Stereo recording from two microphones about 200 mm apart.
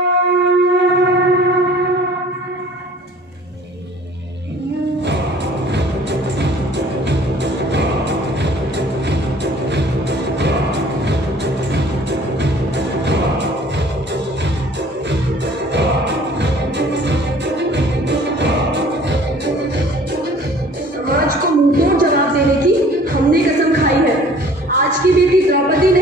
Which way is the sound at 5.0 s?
60° right (ahead or behind).